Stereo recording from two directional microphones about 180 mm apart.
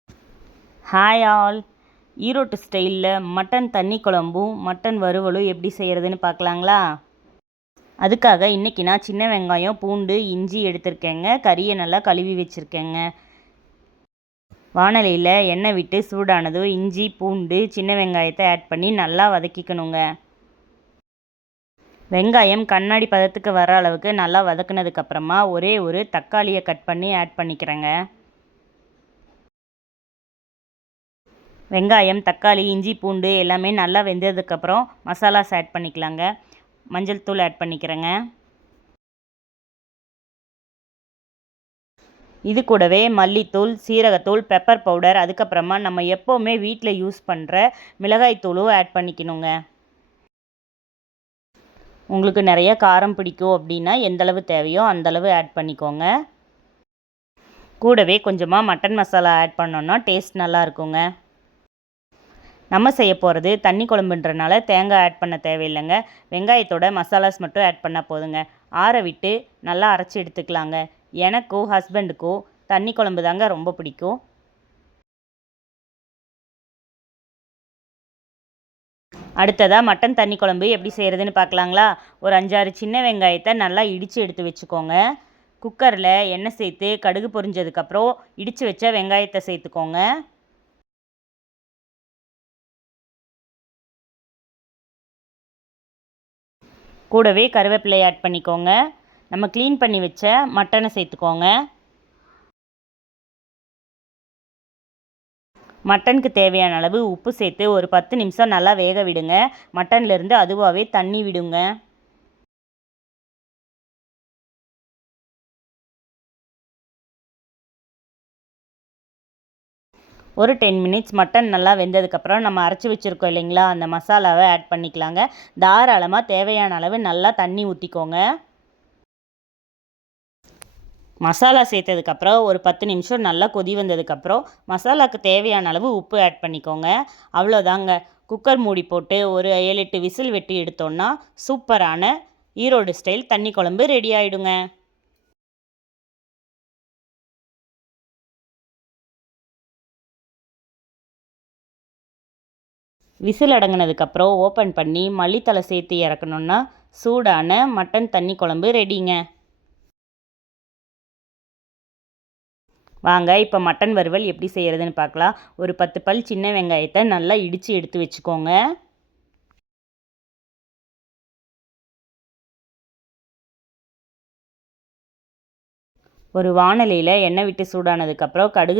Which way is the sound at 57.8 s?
10° right (ahead or behind).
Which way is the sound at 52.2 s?
20° right (ahead or behind).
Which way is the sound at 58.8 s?
15° right (ahead or behind).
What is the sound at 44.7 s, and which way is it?
Speech, 15° right (ahead or behind).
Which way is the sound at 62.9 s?
20° right (ahead or behind).